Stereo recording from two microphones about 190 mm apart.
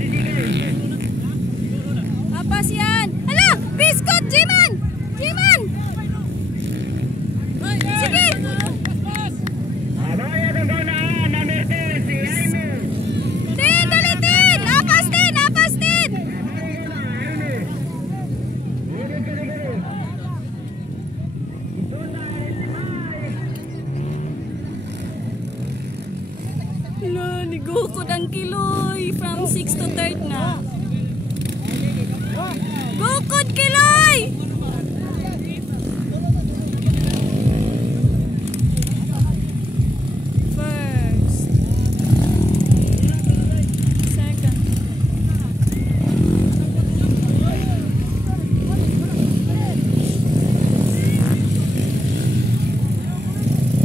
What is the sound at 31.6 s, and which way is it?
Vehicle, 65° right (ahead or behind).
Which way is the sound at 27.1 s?
5° left (ahead or behind).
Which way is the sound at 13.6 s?
10° left (ahead or behind).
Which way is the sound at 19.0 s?
40° right (ahead or behind).